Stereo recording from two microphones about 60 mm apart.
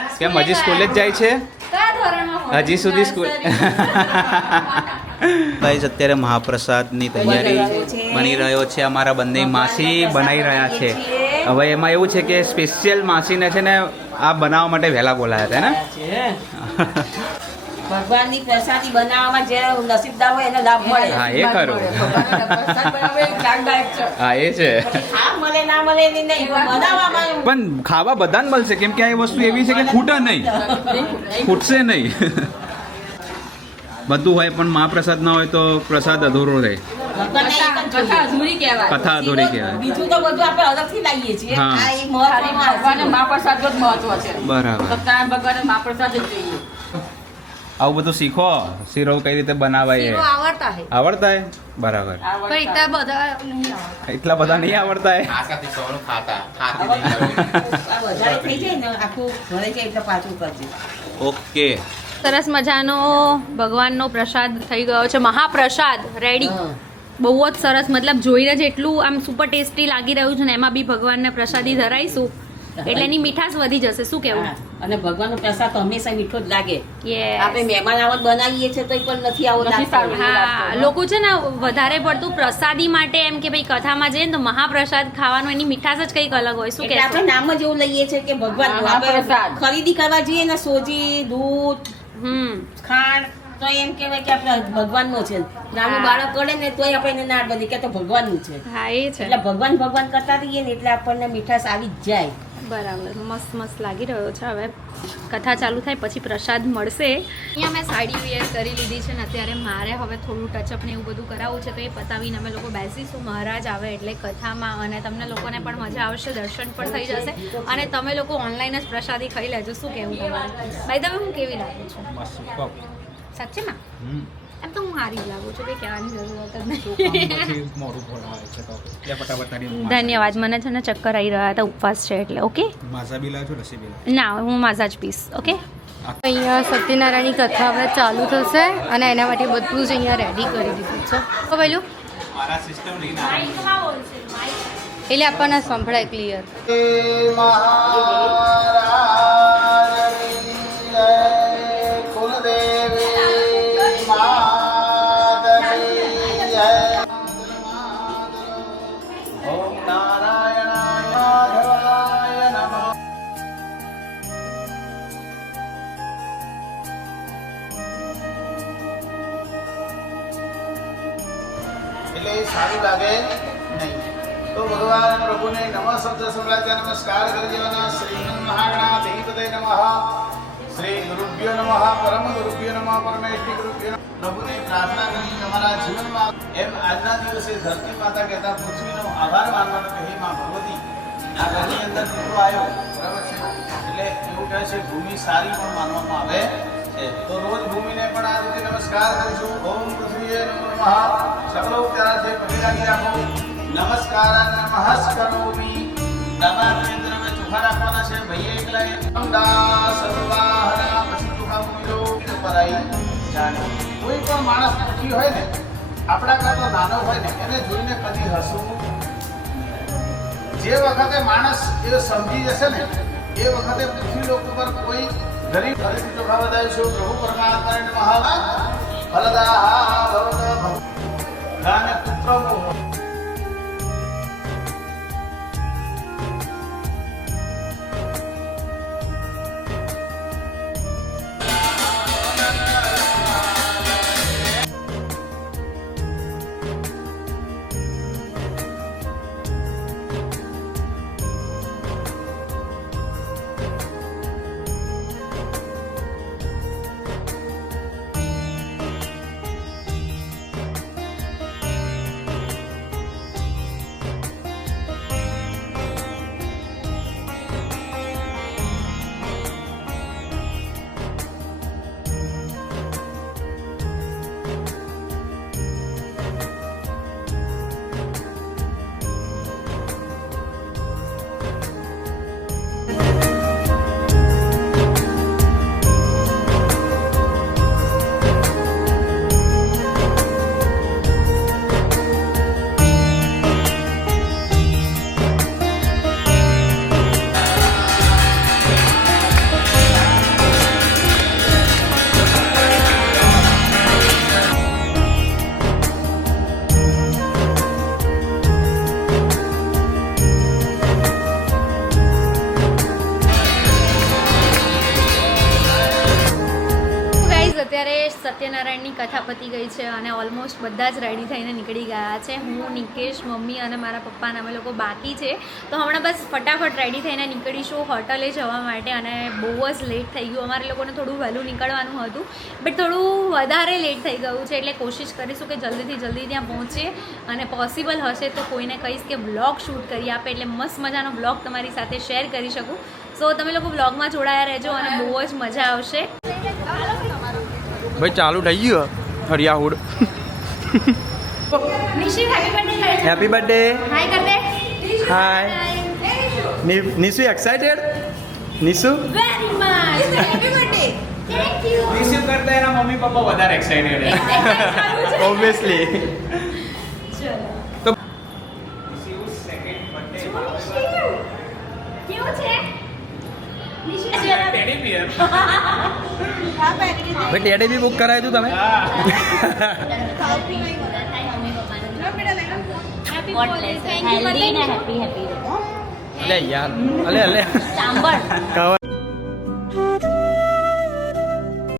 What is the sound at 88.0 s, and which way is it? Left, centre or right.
A woman's voice, left.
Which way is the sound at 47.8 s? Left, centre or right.
Right.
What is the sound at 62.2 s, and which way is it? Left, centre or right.
A woman's voice, centre.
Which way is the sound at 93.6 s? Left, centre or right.
Centre.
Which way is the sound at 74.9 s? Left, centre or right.
Left.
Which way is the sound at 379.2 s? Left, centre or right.
Right.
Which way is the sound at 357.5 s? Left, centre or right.
Right.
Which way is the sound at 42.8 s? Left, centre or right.
Centre.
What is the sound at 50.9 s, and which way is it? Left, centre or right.
Speech, right.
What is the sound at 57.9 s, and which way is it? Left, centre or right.
Speech, left.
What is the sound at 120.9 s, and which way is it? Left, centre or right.
A woman's voice, centre.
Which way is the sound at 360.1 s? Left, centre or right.
Right.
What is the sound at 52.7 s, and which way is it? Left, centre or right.
A woman's voice, centre.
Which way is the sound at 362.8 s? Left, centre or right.
Centre.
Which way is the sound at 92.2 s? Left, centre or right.
Right.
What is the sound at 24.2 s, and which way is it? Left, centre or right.
A woman's voice, centre.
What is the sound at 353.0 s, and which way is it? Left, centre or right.
Speech, right.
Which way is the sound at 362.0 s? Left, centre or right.
Left.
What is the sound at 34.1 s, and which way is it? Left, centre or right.
A man's voice, centre.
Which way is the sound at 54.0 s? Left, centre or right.
Right.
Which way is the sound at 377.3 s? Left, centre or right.
Right.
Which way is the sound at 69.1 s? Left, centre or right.
Right.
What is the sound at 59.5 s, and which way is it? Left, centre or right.
A woman's voice, centre.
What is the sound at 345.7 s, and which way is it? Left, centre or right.
Speech, centre.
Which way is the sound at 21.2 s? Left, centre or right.
Right.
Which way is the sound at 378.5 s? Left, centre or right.
Centre.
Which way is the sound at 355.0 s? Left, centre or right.
Right.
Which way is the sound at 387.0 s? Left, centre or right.
Right.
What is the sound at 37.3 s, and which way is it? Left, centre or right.
A woman's voice, centre.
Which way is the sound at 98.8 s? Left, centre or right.
Centre.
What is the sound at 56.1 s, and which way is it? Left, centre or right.
A woman's voice, centre.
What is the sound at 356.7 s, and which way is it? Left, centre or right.
Speech, right.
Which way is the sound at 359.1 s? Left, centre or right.
Left.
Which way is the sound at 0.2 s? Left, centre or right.
Centre.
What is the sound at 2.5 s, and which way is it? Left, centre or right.
Chuckle, centre.